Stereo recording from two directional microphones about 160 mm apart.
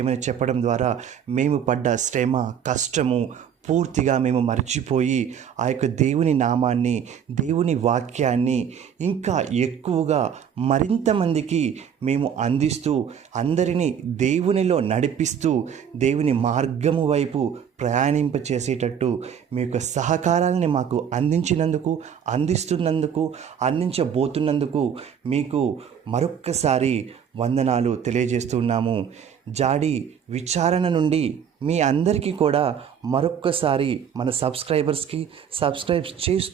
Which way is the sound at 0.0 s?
45° right (ahead or behind).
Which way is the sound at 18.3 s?
45° right (ahead or behind).